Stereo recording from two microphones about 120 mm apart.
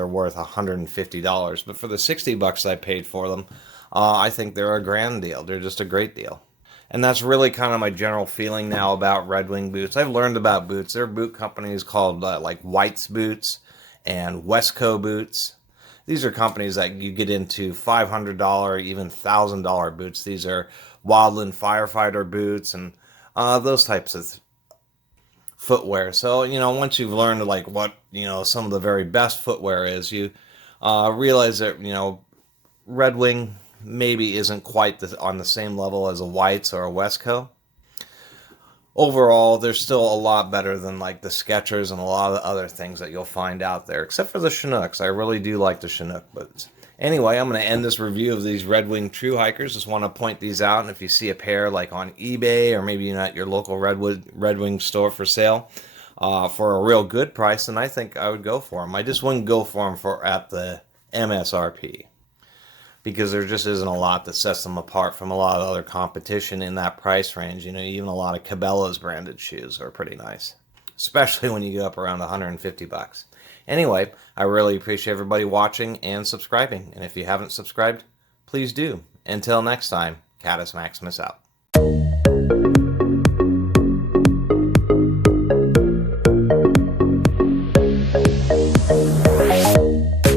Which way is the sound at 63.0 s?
25° right (ahead or behind).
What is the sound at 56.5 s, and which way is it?
Speech, 35° right (ahead or behind).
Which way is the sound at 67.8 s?
40° right (ahead or behind).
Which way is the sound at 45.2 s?
20° right (ahead or behind).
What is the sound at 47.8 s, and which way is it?
Speech, 35° right (ahead or behind).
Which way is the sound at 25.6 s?
30° right (ahead or behind).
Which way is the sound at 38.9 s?
30° right (ahead or behind).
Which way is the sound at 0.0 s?
35° right (ahead or behind).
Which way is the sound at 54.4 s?
50° right (ahead or behind).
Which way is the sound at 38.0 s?
30° right (ahead or behind).